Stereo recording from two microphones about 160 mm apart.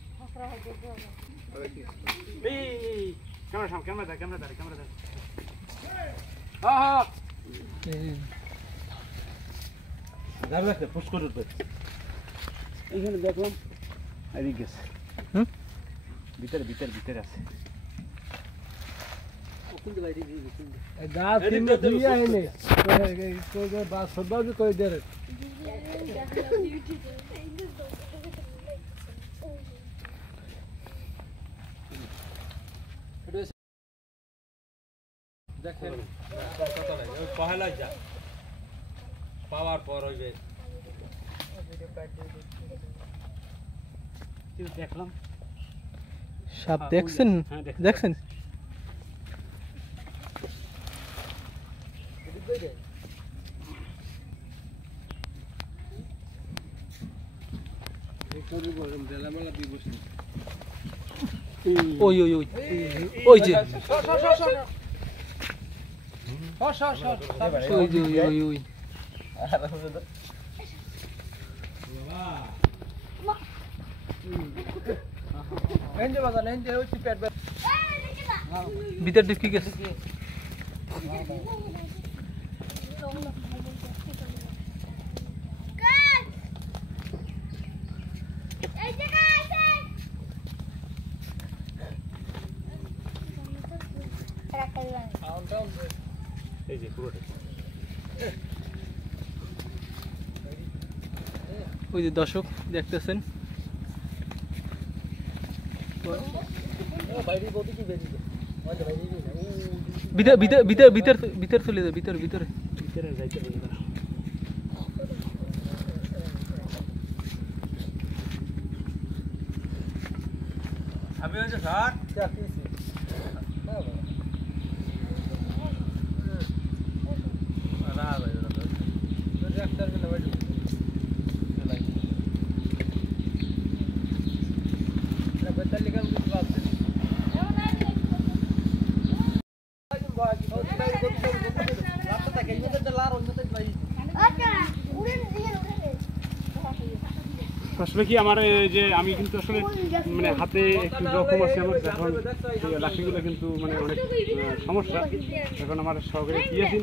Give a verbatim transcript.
এই ক্যামেরা সামনে ক্যামেরা দাও ক্যামেরা দাও ক্যামেরা দাও হ্যাঁ হ্যাঁ দাঁড়া রাখতে পুশ করে উঠবে এখানে দেখো আইরি গেছে হুম ভিতরে ভিতরে ভিতরে আছে ওখানে বাইরে দিয়ে গেছে গাছ তিনটা দিয়ে আইলে কই যে বাস সবাই কই দেরে দেখেন কত লাগে ওই পহেলা যা পাওয়ার পর হইবে কি দেখলাম সাপ দেখছেন দেখছেন ওই ওই ওই ওই যে হস হস হস ওই যে ওই ওই এন্ড বাজান এন্ড ওই পেট ভিতর ঢুকে গেছে এই জায়গা আছে রাখাইবা আউন ডাউন এই যে পুরোটা ওই যে দর্শক দেখতেছেন ভিতর ভিতর ভিতর ভিতর ভিতর চলে যায় ভিতর ভিতরে ভিতরে যাইতে বলি না আমি ওই যে স্যার চাকরিছি না ভাই ওটা ডাক্তার কে লাগাই চলাই না বদল লিখা कुछ बात नहीं আসলে কি আমার যে আমি কিন্তু আসলে মানে হাতে একটু জখম আছে আমার এখন লাঠিগুলো কিন্তু মানে অনেক সমস্যা এখন আমার সহকারী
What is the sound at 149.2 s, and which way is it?
Speech, 10° right (ahead or behind).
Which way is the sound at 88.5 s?
75° right (ahead or behind).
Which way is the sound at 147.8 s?
30° right (ahead or behind).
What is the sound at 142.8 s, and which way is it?
Vehicle, 35° right (ahead or behind).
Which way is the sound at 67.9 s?
5° left (ahead or behind).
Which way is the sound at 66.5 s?
35° right (ahead or behind).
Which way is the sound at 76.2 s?
30° right (ahead or behind).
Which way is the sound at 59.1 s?
70° right (ahead or behind).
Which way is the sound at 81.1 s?
70° right (ahead or behind).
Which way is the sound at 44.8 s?
Centre (ahead or behind).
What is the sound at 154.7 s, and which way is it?
Speech, 20° right (ahead or behind).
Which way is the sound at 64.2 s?
45° left (ahead or behind).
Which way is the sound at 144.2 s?
70° right (ahead or behind).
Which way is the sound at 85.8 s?
80° right.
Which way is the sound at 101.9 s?
Centre (ahead or behind).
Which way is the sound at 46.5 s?
10° right (ahead or behind).